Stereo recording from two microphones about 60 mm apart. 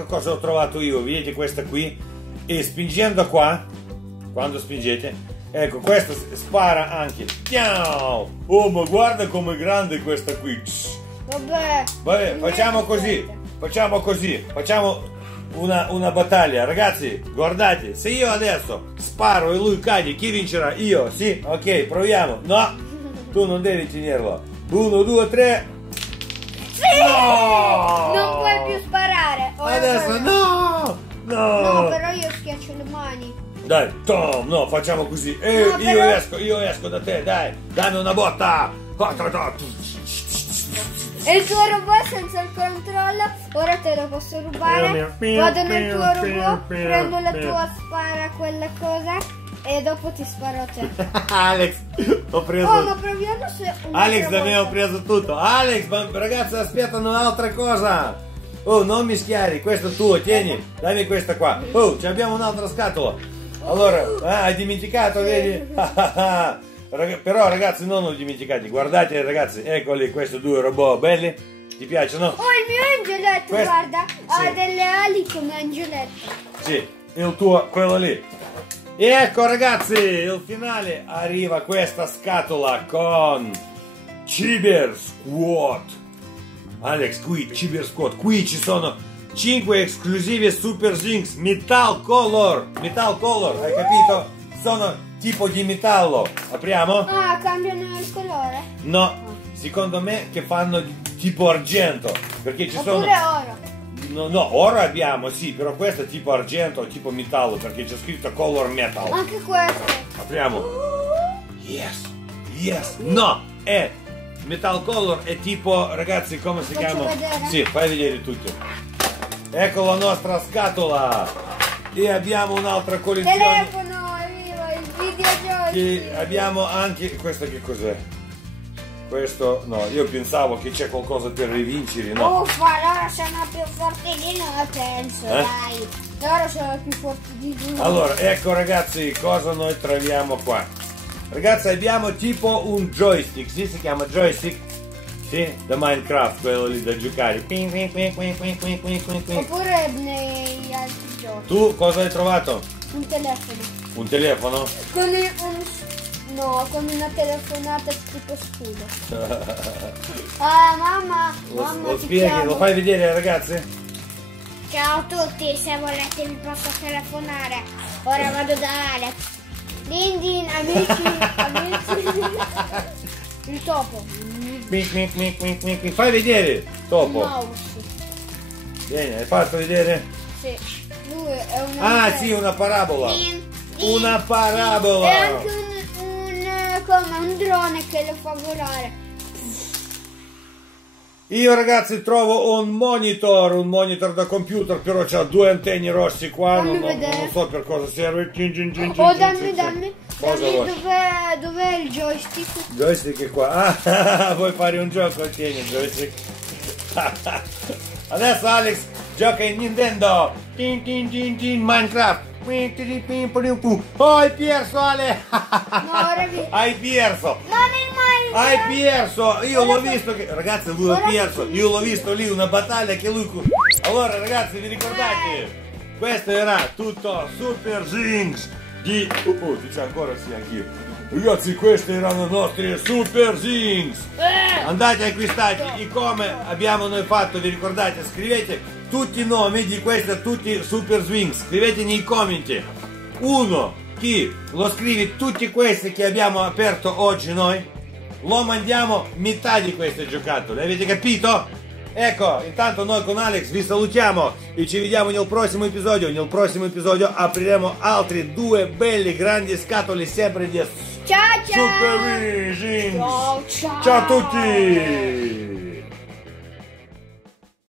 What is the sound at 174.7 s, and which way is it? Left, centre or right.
Speech, left.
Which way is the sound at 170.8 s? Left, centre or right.
Left.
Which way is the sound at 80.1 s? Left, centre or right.
Left.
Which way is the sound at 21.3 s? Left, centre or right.
Left.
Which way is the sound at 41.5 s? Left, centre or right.
Right.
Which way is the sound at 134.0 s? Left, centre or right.
Right.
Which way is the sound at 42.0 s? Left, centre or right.
Right.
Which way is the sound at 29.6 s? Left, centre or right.
Left.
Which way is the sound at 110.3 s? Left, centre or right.
Centre.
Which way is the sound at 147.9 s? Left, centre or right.
Centre.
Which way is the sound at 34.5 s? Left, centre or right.
Left.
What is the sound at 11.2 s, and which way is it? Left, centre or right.
A child's voice, right.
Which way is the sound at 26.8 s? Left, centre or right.
Right.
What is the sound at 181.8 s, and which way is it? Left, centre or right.
Speech, left.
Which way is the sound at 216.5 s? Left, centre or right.
Centre.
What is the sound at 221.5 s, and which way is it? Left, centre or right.
A man's voice, left.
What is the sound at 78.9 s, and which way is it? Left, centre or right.
Speech, left.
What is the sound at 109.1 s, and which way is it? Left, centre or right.
A child's voice, right.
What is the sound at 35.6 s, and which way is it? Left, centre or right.
A man's voice, left.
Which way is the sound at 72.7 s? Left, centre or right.
Centre.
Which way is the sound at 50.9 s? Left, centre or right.
Left.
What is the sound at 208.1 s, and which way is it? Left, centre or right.
A man's voice, left.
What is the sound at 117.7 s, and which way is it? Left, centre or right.
Speech, centre.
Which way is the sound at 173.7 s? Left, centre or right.
Right.